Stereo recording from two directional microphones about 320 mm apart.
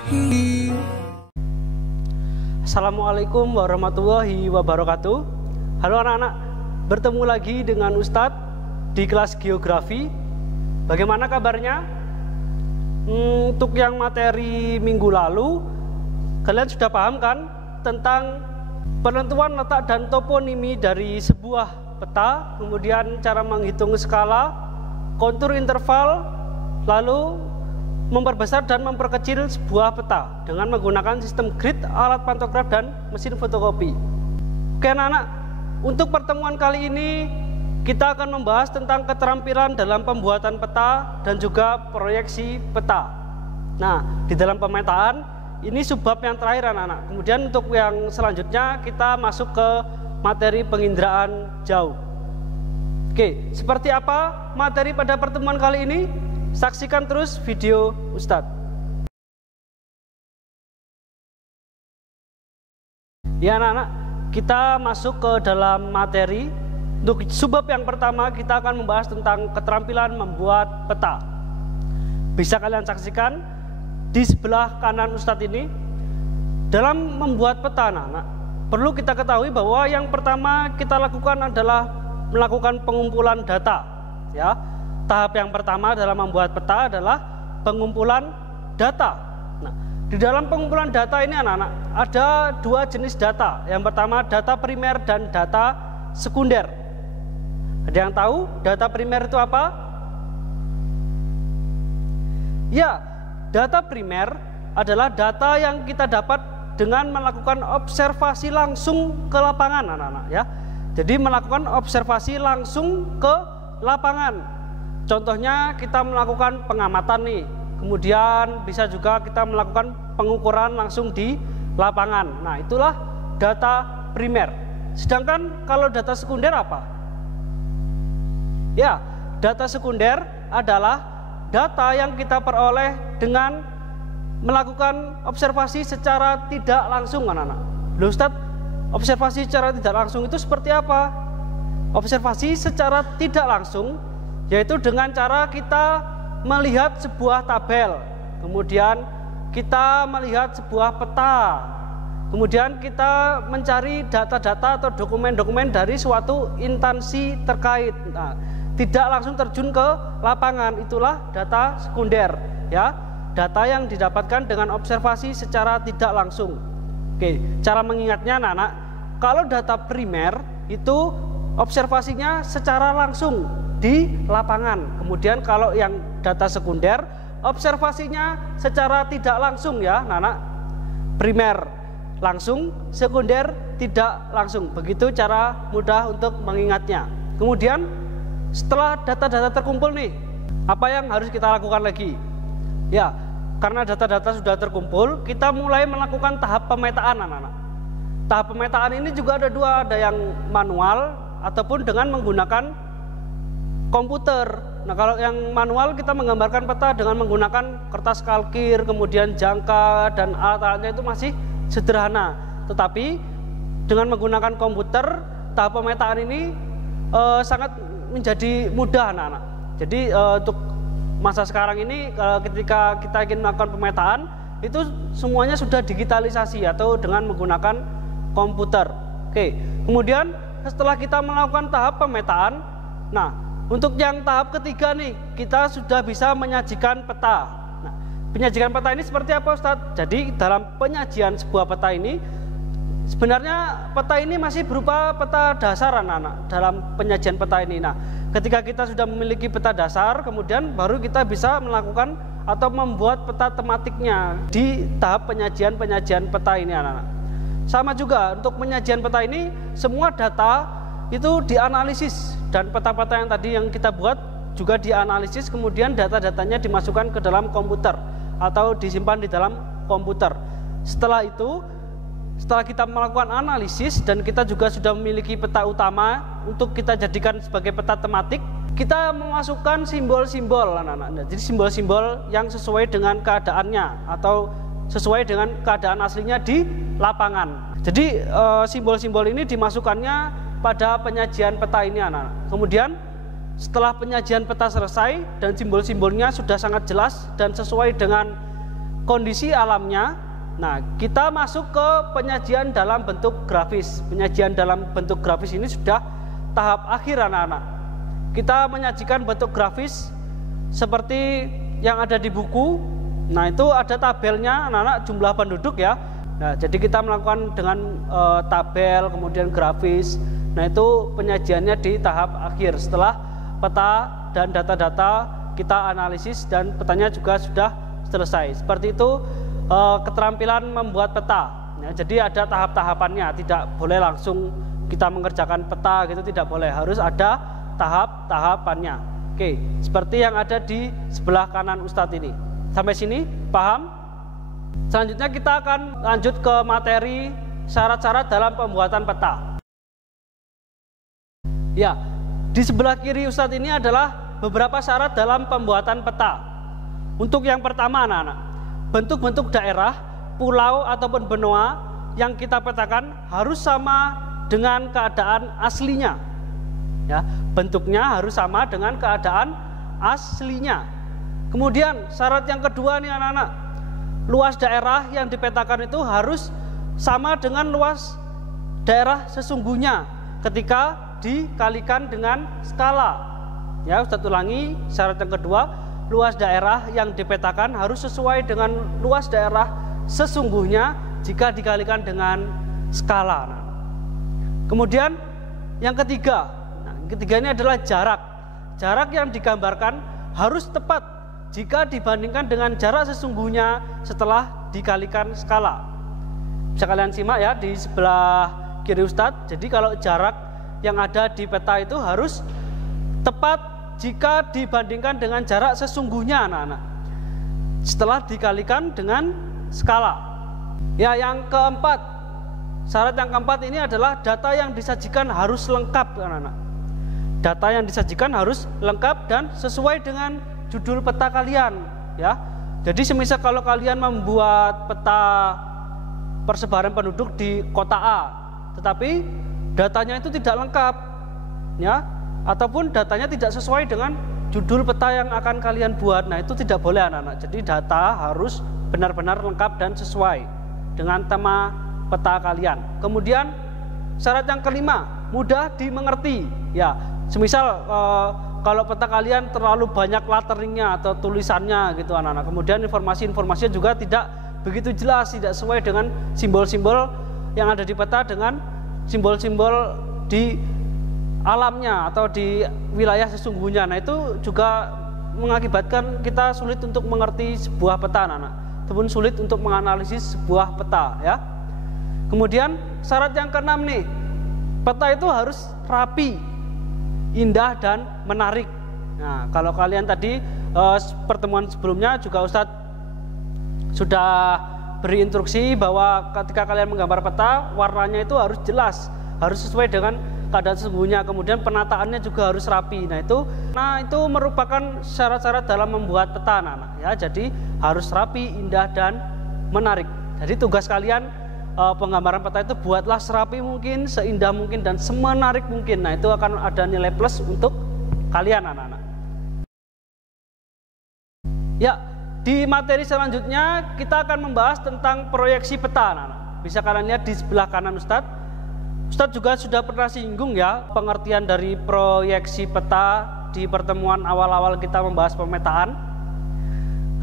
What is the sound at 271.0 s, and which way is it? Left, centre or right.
A man's voice, centre.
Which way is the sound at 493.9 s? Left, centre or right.
Centre.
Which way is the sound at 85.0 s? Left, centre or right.
Centre.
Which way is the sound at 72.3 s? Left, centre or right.
Centre.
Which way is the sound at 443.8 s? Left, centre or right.
Centre.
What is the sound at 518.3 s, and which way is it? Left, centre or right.
A man's voice, centre.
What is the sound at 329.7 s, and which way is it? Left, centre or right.
A man's voice, centre.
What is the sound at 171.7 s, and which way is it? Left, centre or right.
A man's voice, centre.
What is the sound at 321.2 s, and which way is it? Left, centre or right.
Speech, centre.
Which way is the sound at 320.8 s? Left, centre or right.
Centre.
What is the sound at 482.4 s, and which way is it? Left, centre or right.
A man's voice, centre.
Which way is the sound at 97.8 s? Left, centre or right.
Centre.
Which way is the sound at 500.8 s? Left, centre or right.
Centre.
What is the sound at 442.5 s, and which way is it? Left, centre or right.
A man's voice, centre.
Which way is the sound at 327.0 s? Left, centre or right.
Centre.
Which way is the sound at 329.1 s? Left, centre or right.
Centre.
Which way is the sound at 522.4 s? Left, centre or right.
Centre.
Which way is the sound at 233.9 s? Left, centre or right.
Centre.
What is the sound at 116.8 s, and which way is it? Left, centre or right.
A man's voice, centre.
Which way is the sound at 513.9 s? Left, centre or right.
Centre.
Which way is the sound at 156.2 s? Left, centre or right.
Centre.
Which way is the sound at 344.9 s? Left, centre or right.
Centre.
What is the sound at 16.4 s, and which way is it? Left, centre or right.
Mantra, centre.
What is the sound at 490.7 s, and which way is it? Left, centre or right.
A man's voice, centre.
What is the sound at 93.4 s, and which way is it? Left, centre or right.
A man's voice, centre.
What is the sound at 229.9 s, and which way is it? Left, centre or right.
Speech, centre.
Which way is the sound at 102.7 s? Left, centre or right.
Centre.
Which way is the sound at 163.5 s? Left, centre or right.
Centre.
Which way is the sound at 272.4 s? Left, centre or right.
Centre.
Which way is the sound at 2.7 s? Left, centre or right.
Centre.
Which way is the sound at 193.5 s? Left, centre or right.
Centre.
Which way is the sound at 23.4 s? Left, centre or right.
Centre.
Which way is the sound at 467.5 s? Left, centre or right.
Centre.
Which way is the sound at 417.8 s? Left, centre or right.
Centre.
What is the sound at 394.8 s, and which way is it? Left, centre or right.
A man's voice, centre.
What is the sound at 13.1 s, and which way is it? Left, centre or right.
Mantra, centre.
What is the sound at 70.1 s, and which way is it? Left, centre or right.
Speech, centre.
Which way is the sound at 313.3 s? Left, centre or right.
Centre.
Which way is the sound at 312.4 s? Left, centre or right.
Right.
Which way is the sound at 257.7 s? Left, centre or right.
Centre.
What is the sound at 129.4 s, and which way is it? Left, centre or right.
Speech, centre.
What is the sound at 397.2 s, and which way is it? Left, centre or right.
Speech, centre.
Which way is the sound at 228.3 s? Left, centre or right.
Right.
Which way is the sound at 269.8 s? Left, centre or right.
Right.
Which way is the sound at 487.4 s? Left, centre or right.
Centre.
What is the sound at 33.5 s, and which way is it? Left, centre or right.
A man's voice, centre.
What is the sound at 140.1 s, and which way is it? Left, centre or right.
A man's voice, centre.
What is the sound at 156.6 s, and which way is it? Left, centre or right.
A man's voice, centre.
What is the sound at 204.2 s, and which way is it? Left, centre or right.
A man's voice, centre.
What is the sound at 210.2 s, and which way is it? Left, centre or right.
Speech, centre.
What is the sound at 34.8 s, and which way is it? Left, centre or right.
A man's voice, centre.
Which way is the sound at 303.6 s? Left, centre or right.
Centre.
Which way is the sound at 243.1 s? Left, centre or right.
Centre.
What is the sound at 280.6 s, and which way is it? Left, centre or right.
Speech, centre.